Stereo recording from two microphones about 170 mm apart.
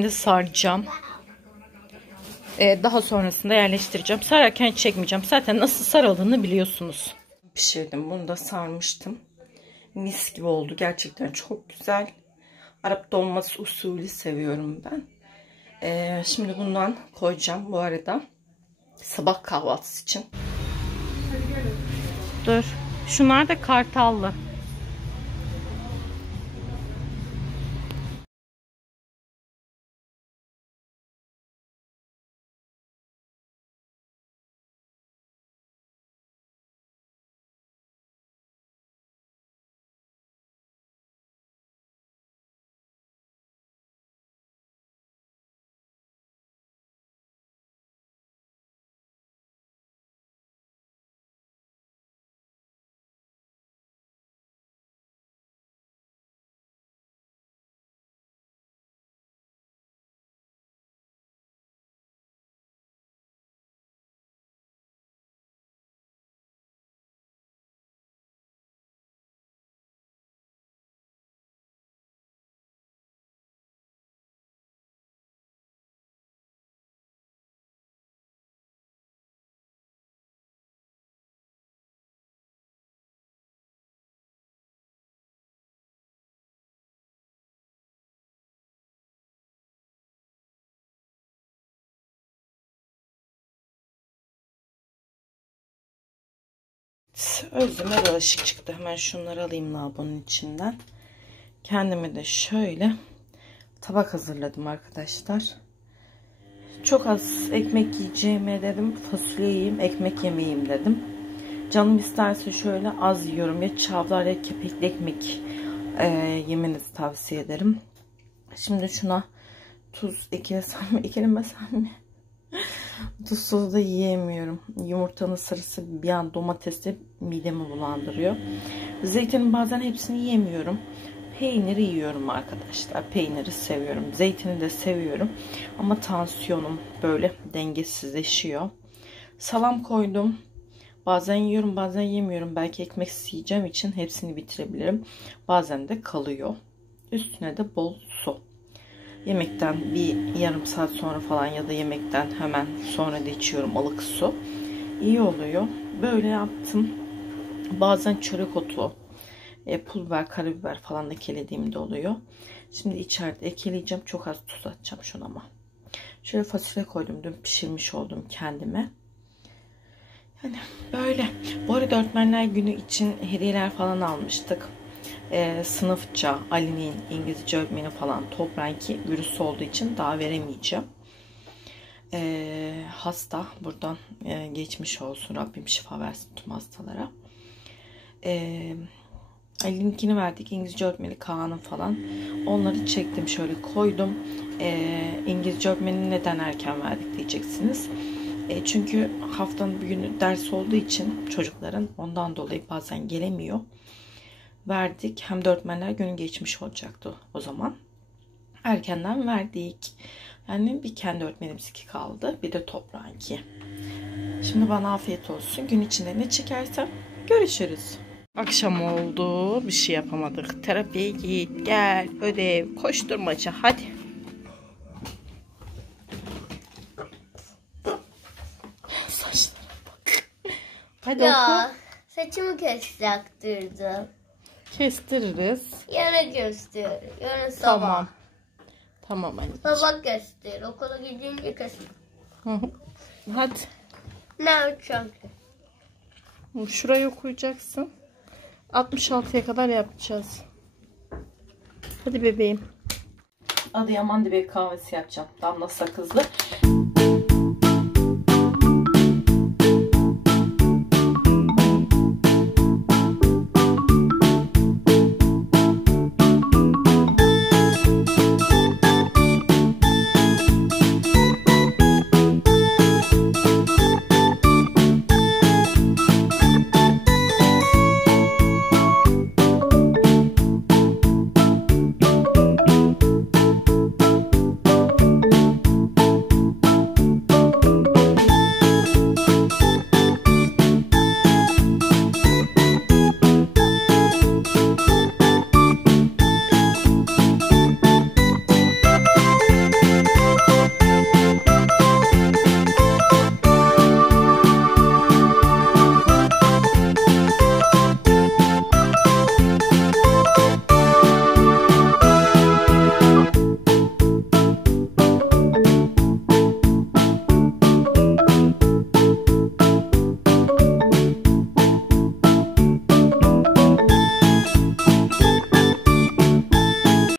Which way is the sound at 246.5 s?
20° right (ahead or behind).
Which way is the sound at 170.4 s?
5° left (ahead or behind).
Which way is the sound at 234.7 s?
30° right (ahead or behind).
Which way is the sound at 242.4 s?
25° right (ahead or behind).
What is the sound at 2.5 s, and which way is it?
Speech, 15° left (ahead or behind).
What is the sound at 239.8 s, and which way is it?
A woman's voice, 20° left (ahead or behind).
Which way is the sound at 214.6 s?
Centre (ahead or behind).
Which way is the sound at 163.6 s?
10° left (ahead or behind).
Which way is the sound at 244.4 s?
15° left (ahead or behind).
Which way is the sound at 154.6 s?
10° left (ahead or behind).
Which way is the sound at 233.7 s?
15° left (ahead or behind).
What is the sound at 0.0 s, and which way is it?
Speech, 5° left (ahead or behind).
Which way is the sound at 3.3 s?
10° left (ahead or behind).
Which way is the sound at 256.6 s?
Centre (ahead or behind).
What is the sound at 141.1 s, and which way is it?
A woman's voice, 5° left (ahead or behind).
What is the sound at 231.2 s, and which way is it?
A child's voice, 10° left (ahead or behind).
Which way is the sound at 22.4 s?
Centre (ahead or behind).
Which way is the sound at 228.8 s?
30° right (ahead or behind).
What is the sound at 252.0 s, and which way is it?
Speech, 15° right (ahead or behind).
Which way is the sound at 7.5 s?
20° left (ahead or behind).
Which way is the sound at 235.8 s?
15° left (ahead or behind).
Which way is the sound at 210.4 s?
5° left (ahead or behind).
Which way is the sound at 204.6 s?
Centre (ahead or behind).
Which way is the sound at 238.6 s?
30° right (ahead or behind).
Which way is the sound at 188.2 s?
5° left (ahead or behind).